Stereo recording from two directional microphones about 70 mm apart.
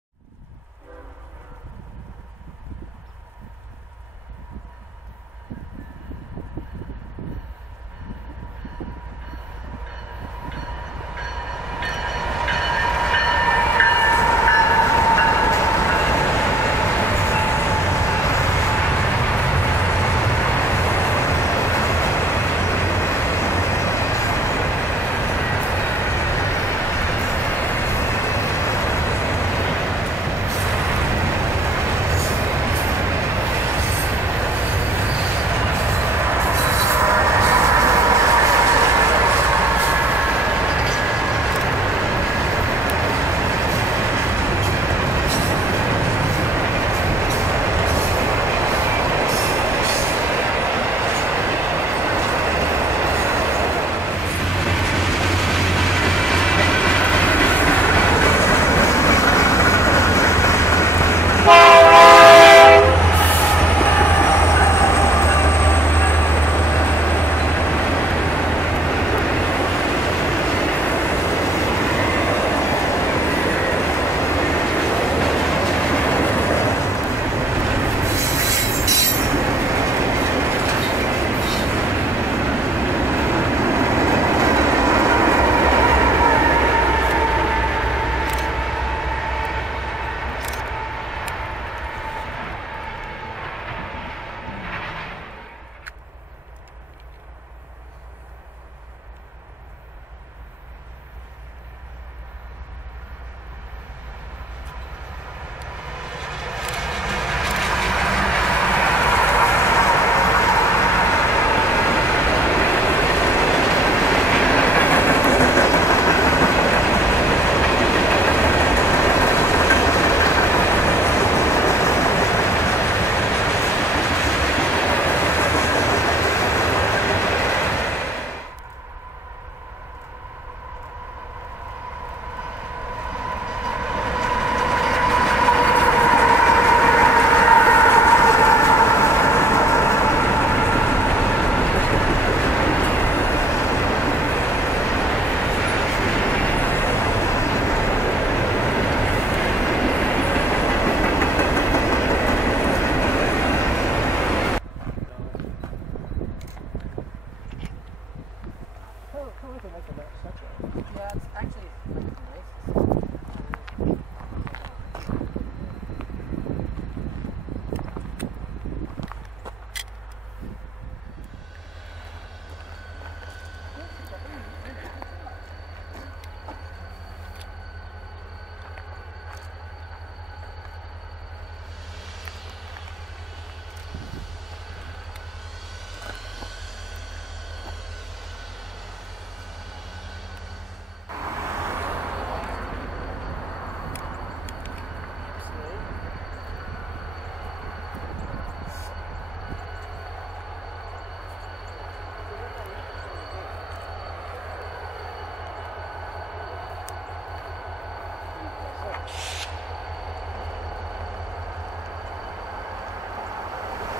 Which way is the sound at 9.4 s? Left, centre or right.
Right.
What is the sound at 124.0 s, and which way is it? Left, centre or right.
Vehicle, left.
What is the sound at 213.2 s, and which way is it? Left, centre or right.
Vehicle, right.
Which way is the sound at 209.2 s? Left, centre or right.
Centre.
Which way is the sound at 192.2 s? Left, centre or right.
Centre.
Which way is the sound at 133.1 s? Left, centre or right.
Centre.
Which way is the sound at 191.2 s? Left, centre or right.
Right.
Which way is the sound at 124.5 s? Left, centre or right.
Centre.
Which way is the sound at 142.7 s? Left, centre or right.
Left.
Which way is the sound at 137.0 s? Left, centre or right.
Left.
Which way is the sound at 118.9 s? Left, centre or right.
Left.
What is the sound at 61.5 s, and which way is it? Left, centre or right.
Train, centre.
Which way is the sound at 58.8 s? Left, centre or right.
Left.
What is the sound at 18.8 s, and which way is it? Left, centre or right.
Vehicle, left.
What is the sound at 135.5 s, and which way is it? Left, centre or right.
Train, left.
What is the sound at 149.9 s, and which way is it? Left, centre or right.
Train, left.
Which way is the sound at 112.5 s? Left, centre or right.
Left.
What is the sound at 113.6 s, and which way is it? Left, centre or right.
Train, left.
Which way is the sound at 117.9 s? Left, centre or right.
Left.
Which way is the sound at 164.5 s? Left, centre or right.
Right.